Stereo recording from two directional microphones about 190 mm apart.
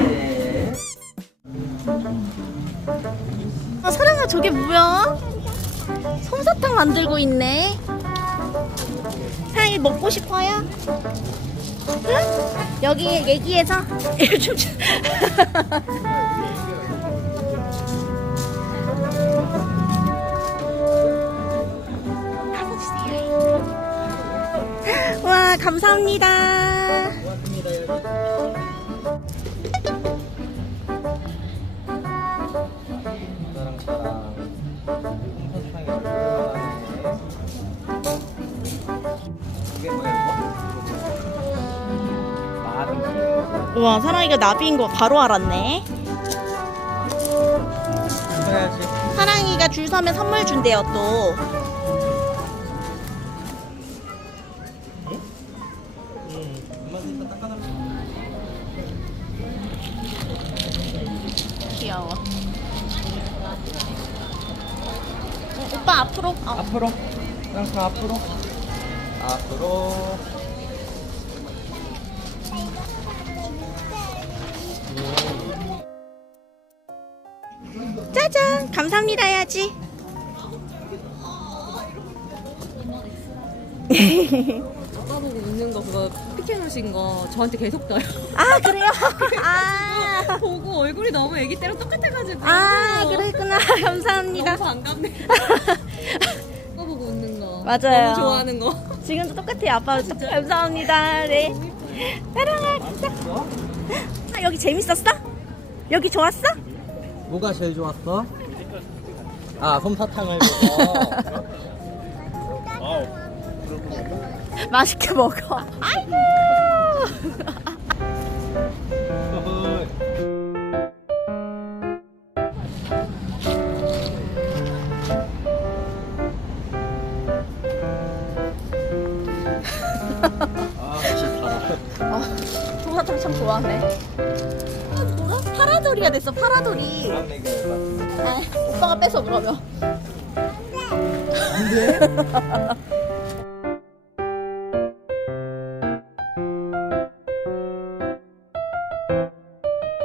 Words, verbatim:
아, 사랑아 저게 뭐야? 솜사탕 만들고 있네. 사랑이 먹고 싶어요? 응? 여기 얘기해서 와 감사합니다. 우와 사랑이가 나비인 거 바로 알았네. 사랑이가 줄 서면 선물 준대요 또. 귀여워. 어, 오빠 앞으로. 어. 앞으로. 그냥 다 앞으로. 앞으로. 짜잔! 감사합니다 해야지. 아까 보고 있는 거 그거 피켓 놓으신 거 저한테 계속 떠요. 아 그래요? 아 보고 얼굴이 너무 애기 때랑 똑같아가지고. 아 그랬구나. 감사합니다. 너무 반갑네. 아까 보고 웃는 거. 맞아요. 너무 좋아하는 거. 지금도 똑같아요. 아빠. 아, 진짜? 감사합니다. 네. 사랑아 진짜. 아 여기 재밌었어? 여기 좋았어? 뭐가 제일 좋았어? 아 솜사탕을 먹어. 맛있게 먹어. 아이고. 아, 솜사탕 참 좋아하네. 파라돌이가 됐어. 파라돌이. 아, 오빠가 뺏어 그러면. 안 돼?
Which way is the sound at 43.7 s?
Centre (ahead or behind).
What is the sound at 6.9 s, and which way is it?
Speech, 25° left (ahead or behind).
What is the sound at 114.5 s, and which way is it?
Speech, centre (ahead or behind).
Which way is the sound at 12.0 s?
Centre (ahead or behind).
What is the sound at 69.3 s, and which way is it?
Speech, 25° left (ahead or behind).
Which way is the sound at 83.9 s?
10° right (ahead or behind).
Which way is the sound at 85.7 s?
65° left (ahead or behind).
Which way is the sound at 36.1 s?
Centre (ahead or behind).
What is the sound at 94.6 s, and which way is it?
Speech, 65° left (ahead or behind).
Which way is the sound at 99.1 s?
5° left (ahead or behind).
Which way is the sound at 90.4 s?
65° left (ahead or behind).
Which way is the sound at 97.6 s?
5° left (ahead or behind).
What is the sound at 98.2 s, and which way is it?
Speech, 60° left (ahead or behind).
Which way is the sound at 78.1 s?
10° left (ahead or behind).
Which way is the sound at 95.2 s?
Centre (ahead or behind).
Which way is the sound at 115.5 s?
5° right (ahead or behind).